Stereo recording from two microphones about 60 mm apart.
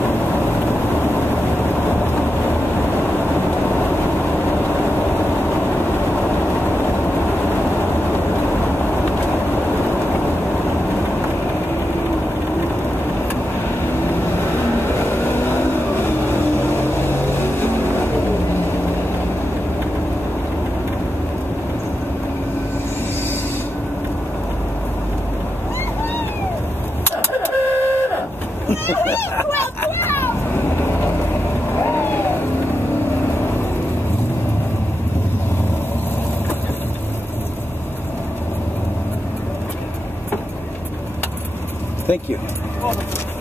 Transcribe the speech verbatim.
Thank you.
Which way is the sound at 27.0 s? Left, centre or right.
Left.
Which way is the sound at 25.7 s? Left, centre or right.
Left.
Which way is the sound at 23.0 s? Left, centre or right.
Left.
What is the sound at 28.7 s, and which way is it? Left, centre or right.
Vehicle, left.